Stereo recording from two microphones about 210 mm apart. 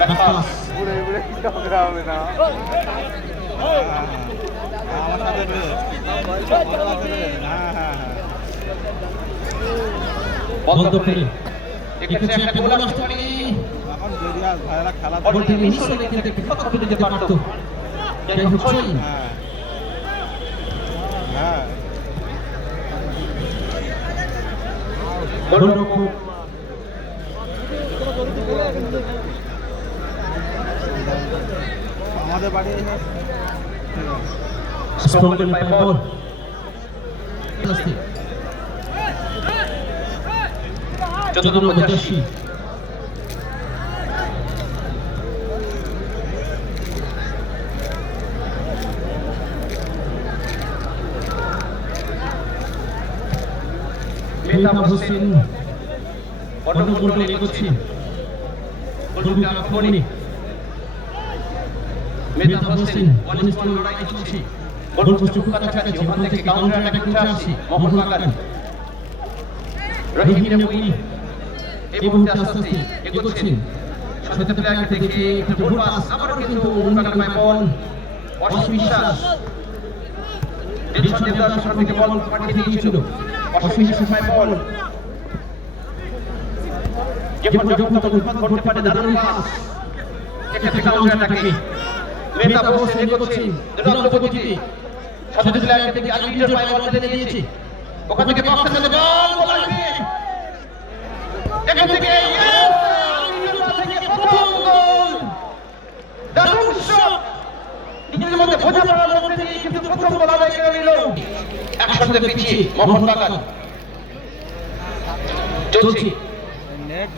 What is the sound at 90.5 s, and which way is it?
A man's voice, 50° left (ahead or behind).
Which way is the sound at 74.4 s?
60° left (ahead or behind).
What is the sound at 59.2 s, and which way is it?
A man's voice, 45° left (ahead or behind).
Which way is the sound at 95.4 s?
40° left (ahead or behind).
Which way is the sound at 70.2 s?
50° left (ahead or behind).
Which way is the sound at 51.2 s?
55° left (ahead or behind).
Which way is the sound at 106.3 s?
40° left (ahead or behind).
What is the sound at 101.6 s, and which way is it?
A man's voice, 40° left (ahead or behind).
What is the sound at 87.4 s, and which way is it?
A man's voice, 40° left (ahead or behind).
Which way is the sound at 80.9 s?
60° left (ahead or behind).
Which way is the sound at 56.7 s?
55° left (ahead or behind).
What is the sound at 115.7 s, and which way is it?
A man's voice, 50° left (ahead or behind).